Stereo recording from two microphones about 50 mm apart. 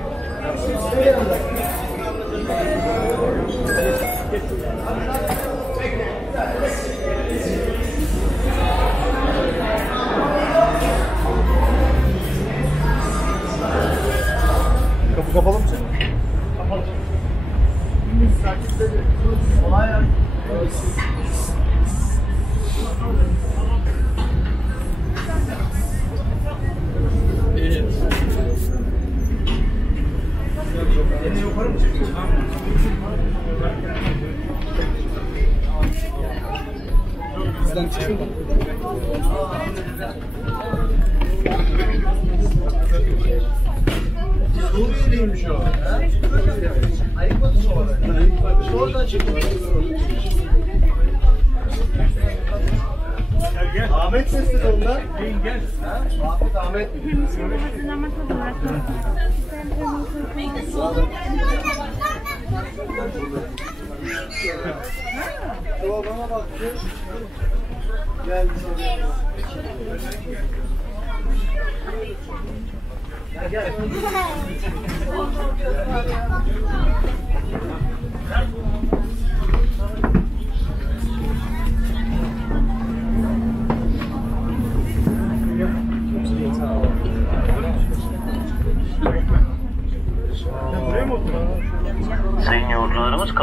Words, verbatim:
Kapı kapalı mı? Kapalı. Kolay gelsin. Yeni yukarı mı çıkıyor? Bizden çıkıyor mu? Suriyeliymiş o. Ayıkmadı sonra. Şuradan çıkıyor. Ahmet sesli de ondan. Gel. Ahmet Ahmet. Şu bana baktı. Geldi. Gel gel. Sayın yolcularımız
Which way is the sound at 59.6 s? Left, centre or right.
Centre.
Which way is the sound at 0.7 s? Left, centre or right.
Centre.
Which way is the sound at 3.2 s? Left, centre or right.
Centre.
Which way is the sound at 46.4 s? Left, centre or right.
Centre.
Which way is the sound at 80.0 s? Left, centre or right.
Right.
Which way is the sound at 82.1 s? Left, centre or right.
Centre.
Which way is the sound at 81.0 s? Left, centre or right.
Centre.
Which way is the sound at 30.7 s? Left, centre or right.
Centre.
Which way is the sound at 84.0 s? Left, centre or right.
Centre.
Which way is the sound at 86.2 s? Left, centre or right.
Centre.